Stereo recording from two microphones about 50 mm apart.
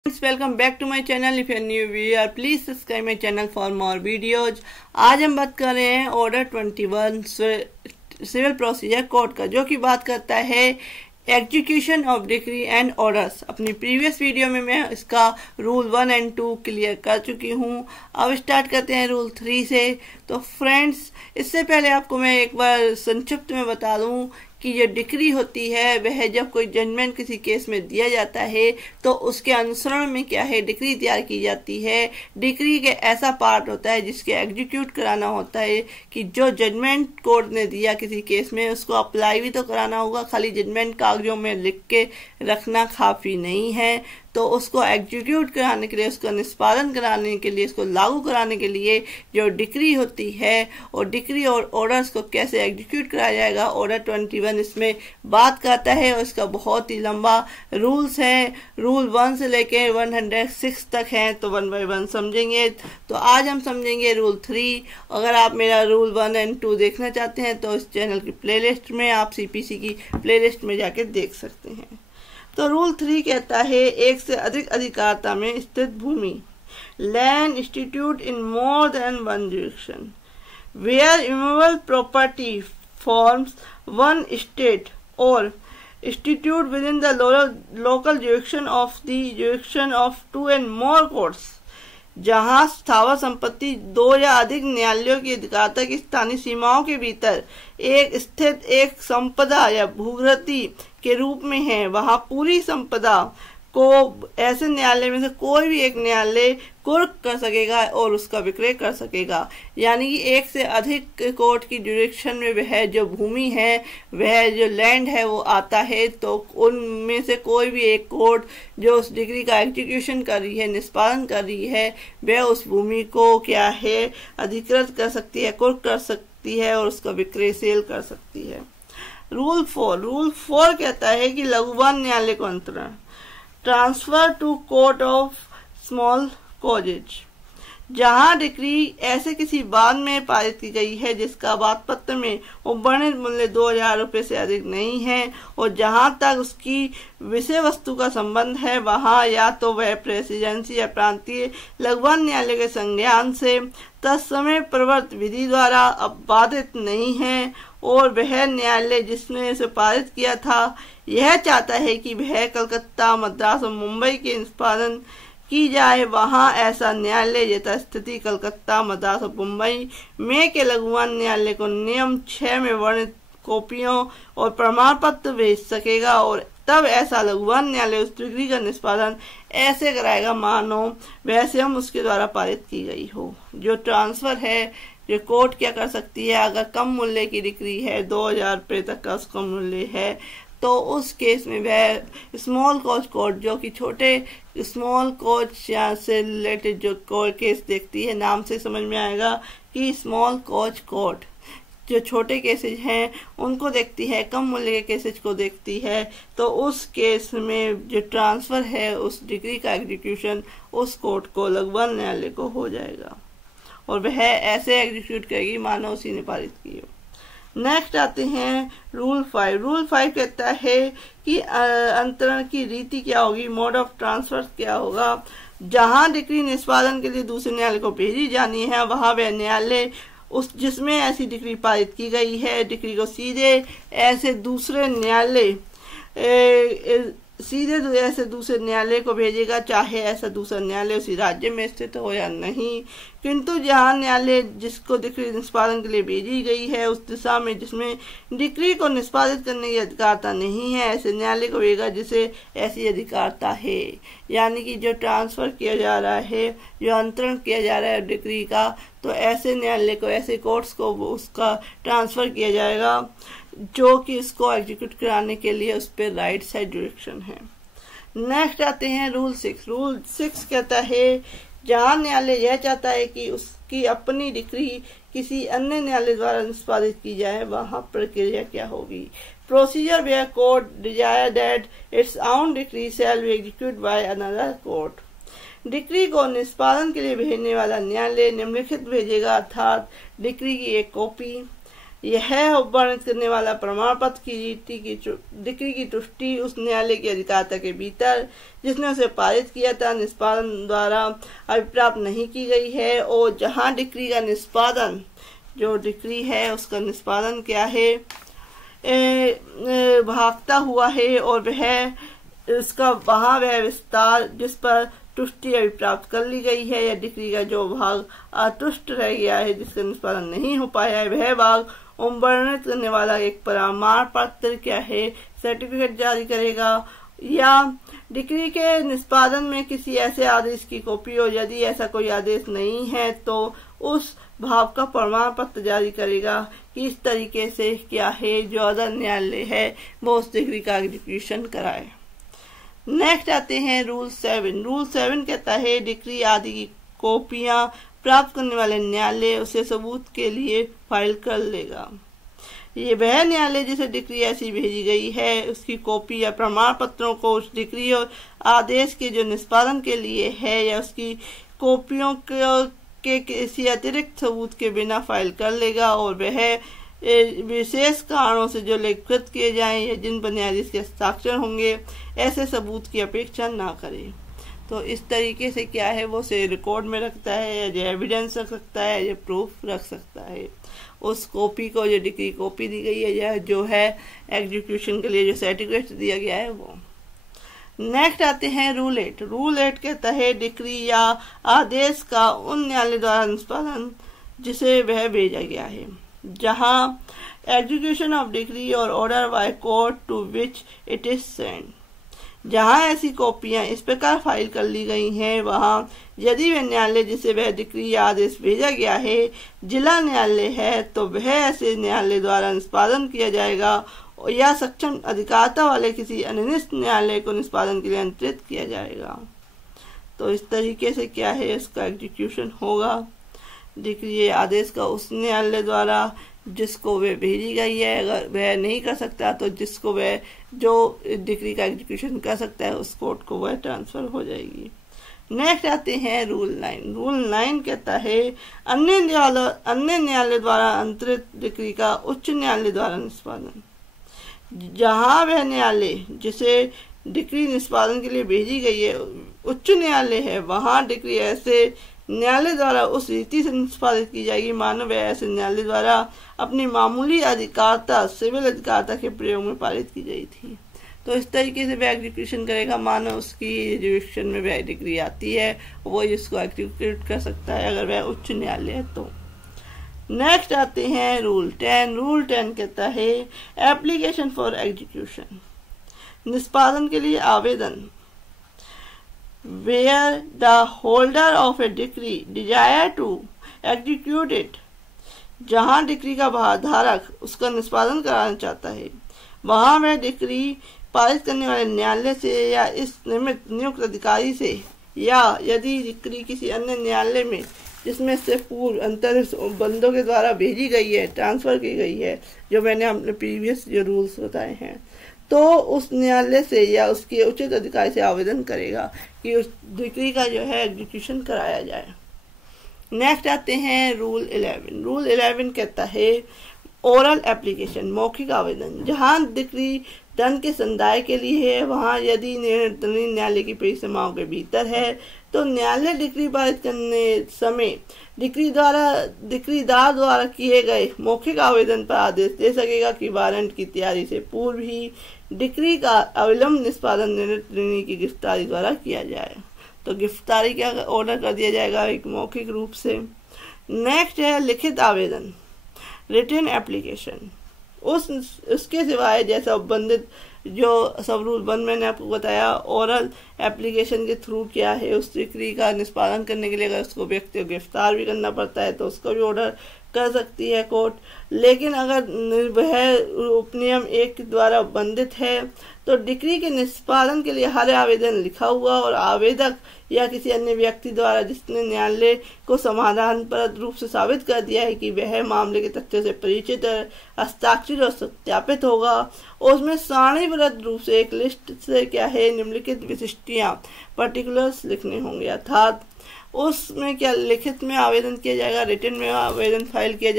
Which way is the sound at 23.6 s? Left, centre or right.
Centre.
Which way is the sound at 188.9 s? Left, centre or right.
Centre.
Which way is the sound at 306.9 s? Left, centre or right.
Centre.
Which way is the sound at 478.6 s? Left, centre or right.
Centre.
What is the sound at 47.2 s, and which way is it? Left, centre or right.
Speech, centre.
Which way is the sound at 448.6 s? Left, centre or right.
Centre.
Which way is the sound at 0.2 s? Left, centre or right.
Centre.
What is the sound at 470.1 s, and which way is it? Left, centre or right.
Speech, left.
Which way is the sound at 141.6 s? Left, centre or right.
Centre.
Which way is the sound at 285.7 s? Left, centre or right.
Centre.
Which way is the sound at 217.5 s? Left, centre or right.
Left.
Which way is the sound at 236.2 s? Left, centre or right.
Centre.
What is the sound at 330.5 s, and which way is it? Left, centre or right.
Speech, left.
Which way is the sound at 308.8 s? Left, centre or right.
Left.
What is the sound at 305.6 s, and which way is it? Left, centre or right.
Speech, centre.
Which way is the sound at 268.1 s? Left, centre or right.
Left.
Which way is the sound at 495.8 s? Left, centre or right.
Centre.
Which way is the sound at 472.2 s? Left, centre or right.
Left.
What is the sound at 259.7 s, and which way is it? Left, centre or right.
Speech, centre.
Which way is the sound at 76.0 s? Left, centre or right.
Centre.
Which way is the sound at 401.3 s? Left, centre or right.
Centre.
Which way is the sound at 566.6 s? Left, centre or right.
Centre.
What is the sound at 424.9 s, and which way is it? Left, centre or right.
Speech, centre.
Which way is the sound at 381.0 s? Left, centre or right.
Centre.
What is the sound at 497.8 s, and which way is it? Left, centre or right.
Speech, centre.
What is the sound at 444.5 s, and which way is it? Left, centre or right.
Speech, centre.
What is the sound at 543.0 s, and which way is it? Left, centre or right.
Speech, centre.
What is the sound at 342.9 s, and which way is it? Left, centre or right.
Speech, centre.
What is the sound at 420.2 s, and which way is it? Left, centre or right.
Speech, centre.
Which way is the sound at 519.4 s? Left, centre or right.
Centre.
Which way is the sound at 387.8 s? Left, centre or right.
Centre.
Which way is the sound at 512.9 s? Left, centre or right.
Centre.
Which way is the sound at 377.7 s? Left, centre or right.
Centre.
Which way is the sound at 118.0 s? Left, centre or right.
Centre.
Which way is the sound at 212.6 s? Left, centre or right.
Centre.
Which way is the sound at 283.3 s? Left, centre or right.
Left.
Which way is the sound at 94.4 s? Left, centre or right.
Centre.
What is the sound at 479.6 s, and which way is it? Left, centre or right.
A man's voice, centre.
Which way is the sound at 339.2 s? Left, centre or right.
Centre.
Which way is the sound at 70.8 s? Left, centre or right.
Centre.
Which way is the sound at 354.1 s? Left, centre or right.
Centre.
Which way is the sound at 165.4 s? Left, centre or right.
Centre.